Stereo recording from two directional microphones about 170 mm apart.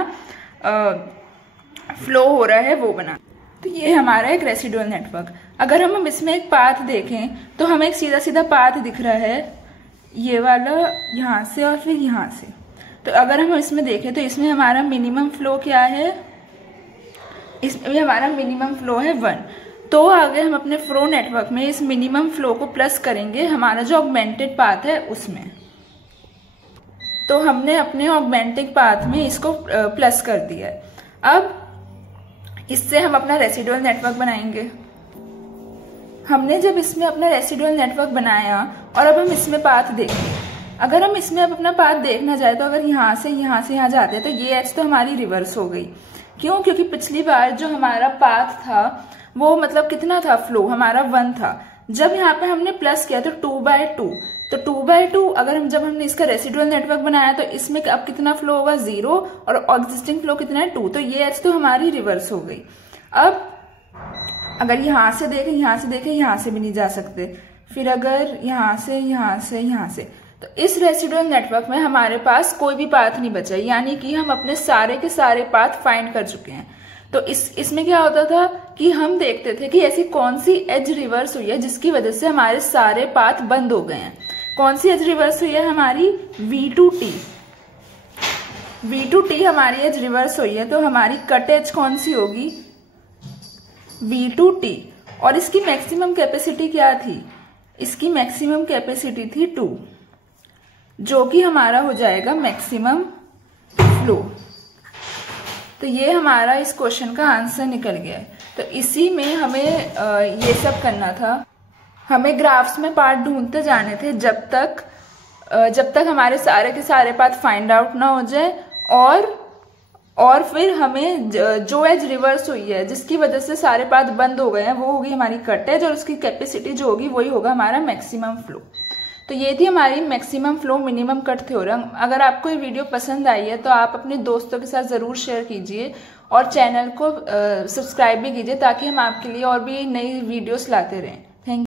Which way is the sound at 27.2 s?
15° right (ahead or behind).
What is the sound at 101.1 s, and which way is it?
A woman's voice, 20° right (ahead or behind).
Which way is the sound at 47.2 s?
5° right (ahead or behind).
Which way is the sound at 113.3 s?
Centre (ahead or behind).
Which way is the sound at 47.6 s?
5° left (ahead or behind).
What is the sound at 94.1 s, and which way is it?
Speech, 20° right (ahead or behind).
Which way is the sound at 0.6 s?
5° right (ahead or behind).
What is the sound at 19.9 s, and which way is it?
A woman's voice, 10° right (ahead or behind).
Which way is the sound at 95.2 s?
15° right (ahead or behind).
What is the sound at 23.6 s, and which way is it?
A woman's voice, 10° right (ahead or behind).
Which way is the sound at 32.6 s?
15° right (ahead or behind).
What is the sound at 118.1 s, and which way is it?
A woman's voice, 5° right (ahead or behind).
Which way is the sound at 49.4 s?
10° right (ahead or behind).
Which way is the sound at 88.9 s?
15° right (ahead or behind).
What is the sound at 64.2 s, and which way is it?
A woman's voice, 15° right (ahead or behind).